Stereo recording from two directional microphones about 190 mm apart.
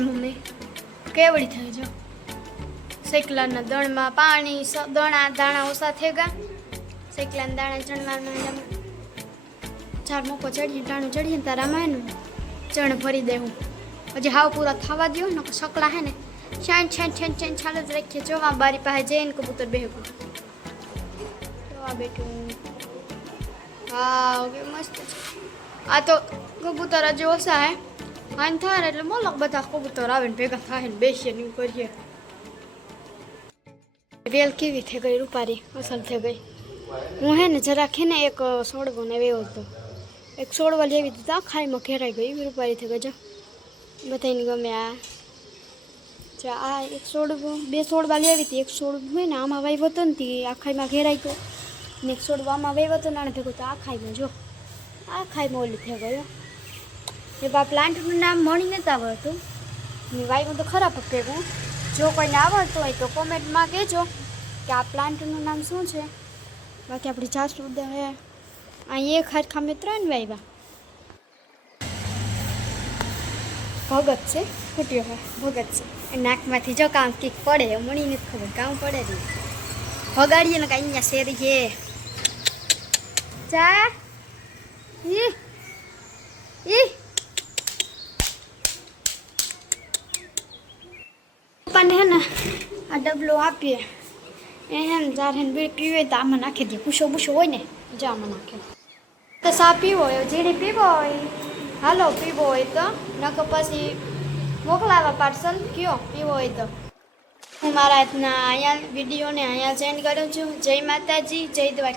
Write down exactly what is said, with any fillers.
Mummy કેવડી થઈ જો શેકલાના દણમાં પાણી દણા દાણા ઓછા થઈ ગયા શેકલાના દાણા ચણવાના ચાર મોકો ચડીએ ટાણું ચડીએ ને તારા રામાયણ ચણ ભરી દેવું હજી હાવ પૂરા થવા દો ને શકલા હે ને છેન છેન છેન છેન ચાલુ જ રાખીએ જો આ બારી પાસે જઈને કબૂતર બેહું તો આ બેઠું હા કે મસ્ત છે આ તો કબૂતર હજી ઓછા હે હાન થાય ને એટલે મોલક બધા કબૂતર આવે ને ભેગા થાય ને બેસીએ ને એવું કરીએ વેલ કેવી થઈ ગઈ રૂપારી અસલ થઈ ગઈ હું હે ને જરાક હે ને એક સોડવો ને વેવો હતો એક સોડવા લેવી હતી આ ખાઈમાં ઘેરાઈ ગઈ એવી રૂપારી થઈ ગઈ જો બધાને ગમે આ જો આ એક સોડવો બે સોડવા લેવી હતી એક સોડવું હોય ને આમાં વાવ્યો હતો ને તે આખાઈમાં ઘેરાઈ ગયો ને એક સોડવો આમાં વાવ્યો હતો નાણે ભેગો તો આ ખાઈમાં જો આ ખાઈમાં ઓલી થઈ ગયો એ બા પ્લાન્ટનું નામ મળી નતા આવડતું ને વાવ્યું તો ખરાબ ભેગું જો કોઈને આવડતું હોય તો કોમેન્ટમાં કહેજો કે આ પ્લાન્ટનું નામ શું છે બાકી આપણી જાસૂદ હે અહીં એક હરખા મેં ત્રણ વાવ્યા ભગત છે ફૂટ્યો હે ભગત છે નાકમાંથી જો કામ કીક પડે મણી નથી ખબર કામ પડે નહીં ભગાડીએ ને કાંઈ અહીંયા શેરી છે ચા ઈ ઈ પપ્પાને હે ને આ ડબલો આપીએ એ હે ને જાર હે ને બીડી પીવે તો આમાં નાખી દે પૂછો પૂછો હોય ને જો આમાં નાખે તો સા પીવો હોય જીડી પીવો હોય હાલો પીવો હોય તો નકર પછી મોકલાવા પાર્સલ કયો પીવો હોય તો હું મારા આજના અહીંયા વિડીયોને અહીંયા સેન્ડ કરું છું જય માતાજી જય દ્વારકા.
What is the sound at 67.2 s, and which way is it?
A woman's voice, 5° right (ahead or behind).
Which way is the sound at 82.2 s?
5° right (ahead or behind).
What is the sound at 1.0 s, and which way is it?
A woman's voice, 5° right (ahead or behind).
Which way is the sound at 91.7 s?
30° left (ahead or behind).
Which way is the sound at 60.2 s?
Centre (ahead or behind).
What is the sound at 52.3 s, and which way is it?
A woman's voice, centre (ahead or behind).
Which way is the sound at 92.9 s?
5° left (ahead or behind).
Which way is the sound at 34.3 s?
Centre (ahead or behind).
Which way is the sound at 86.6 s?
15° right (ahead or behind).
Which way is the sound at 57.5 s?
5° left (ahead or behind).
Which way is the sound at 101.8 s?
Centre (ahead or behind).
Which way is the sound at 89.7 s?
15° right (ahead or behind).